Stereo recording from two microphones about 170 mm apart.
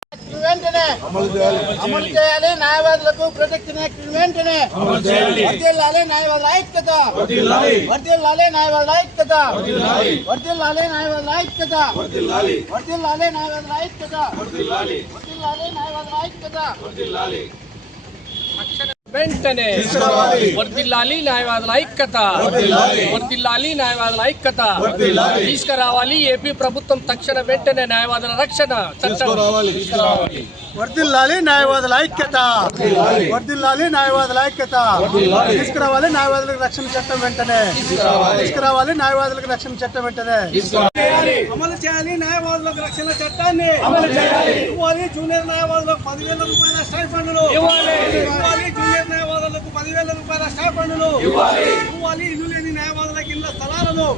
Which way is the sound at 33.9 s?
20° left (ahead or behind).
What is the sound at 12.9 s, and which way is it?
Speech, 10° right (ahead or behind).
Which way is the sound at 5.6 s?
35° right (ahead or behind).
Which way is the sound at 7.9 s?
40° right (ahead or behind).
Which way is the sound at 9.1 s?
10° right (ahead or behind).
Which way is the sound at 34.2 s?
Centre (ahead or behind).